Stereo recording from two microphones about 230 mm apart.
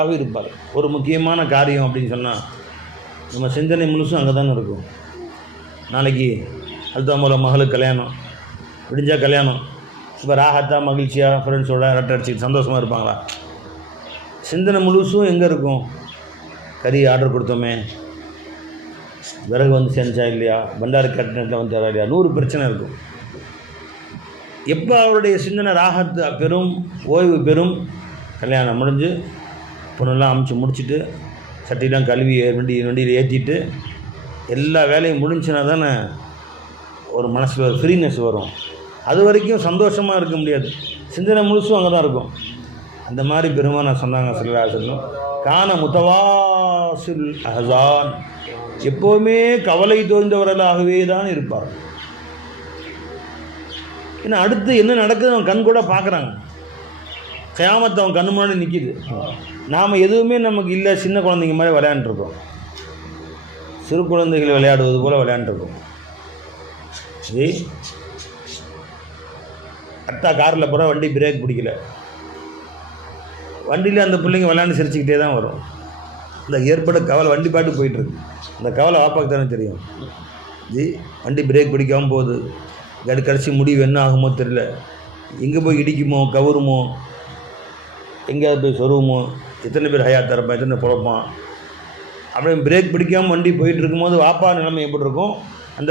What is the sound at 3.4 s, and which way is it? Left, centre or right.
A man's voice, right.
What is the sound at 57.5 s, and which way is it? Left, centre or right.
A man's voice, right.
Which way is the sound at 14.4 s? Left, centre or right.
Right.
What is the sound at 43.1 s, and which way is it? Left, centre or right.
A man's voice, right.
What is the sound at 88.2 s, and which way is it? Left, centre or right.
A man's voice, right.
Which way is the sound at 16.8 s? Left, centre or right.
Right.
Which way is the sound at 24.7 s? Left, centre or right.
Right.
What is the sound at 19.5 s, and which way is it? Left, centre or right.
A man's voice, right.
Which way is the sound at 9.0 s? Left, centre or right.
Right.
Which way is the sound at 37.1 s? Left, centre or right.
Right.